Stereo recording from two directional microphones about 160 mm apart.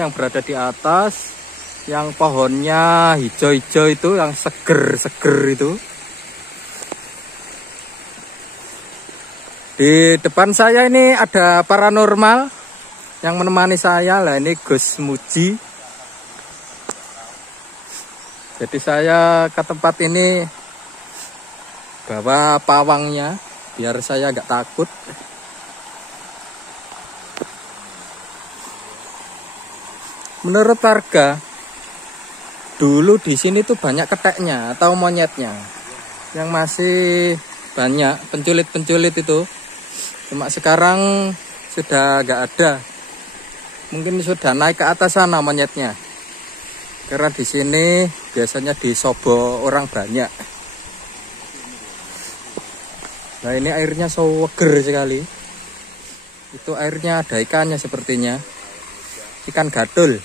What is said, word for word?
yang berada di atas, yang pohonnya hijau-hijau itu, yang seger-seger itu. Di depan saya ini ada paranormal yang menemani saya lah, ini Gus Muji. Jadi saya ke tempat ini bawa pawangnya biar saya nggak takut. Menurut warga, dulu di sini tuh banyak keteknya atau monyetnya, yang masih banyak penculit-penculit itu. Cuma sekarang sudah nggak ada. Mungkin sudah naik ke atas sana monyetnya. Karena di sini biasanya disobo orang banyak. Nah, ini airnya seger sekali. Itu airnya ada ikannya sepertinya. Ikan gadul.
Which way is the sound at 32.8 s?
30° right (ahead or behind).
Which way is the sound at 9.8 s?
10° right (ahead or behind).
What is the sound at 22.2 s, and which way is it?
Speech, 20° right (ahead or behind).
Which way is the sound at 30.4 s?
20° right (ahead or behind).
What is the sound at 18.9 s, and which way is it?
Speech, centre (ahead or behind).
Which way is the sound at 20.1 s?
20° right (ahead or behind).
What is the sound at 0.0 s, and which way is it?
Speech, 10° right (ahead or behind).